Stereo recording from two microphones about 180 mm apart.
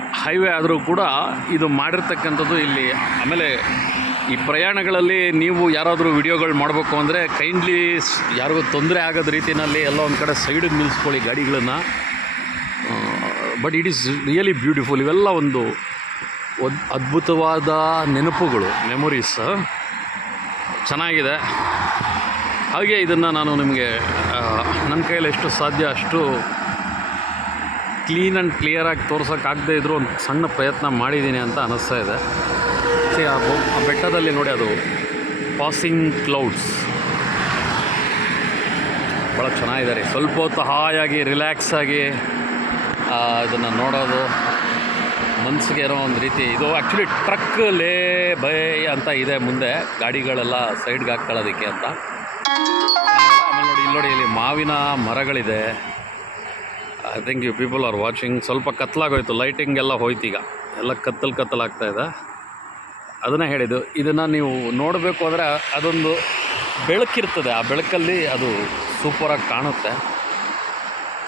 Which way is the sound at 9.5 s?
5° right (ahead or behind).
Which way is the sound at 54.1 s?
10° left (ahead or behind).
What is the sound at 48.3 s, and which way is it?
A man's voice, 15° left (ahead or behind).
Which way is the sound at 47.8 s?
60° left (ahead or behind).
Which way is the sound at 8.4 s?
25° left (ahead or behind).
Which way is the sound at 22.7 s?
5° left (ahead or behind).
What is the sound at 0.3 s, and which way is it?
A man's voice, 5° left (ahead or behind).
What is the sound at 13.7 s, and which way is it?
A man's voice, 5° left (ahead or behind).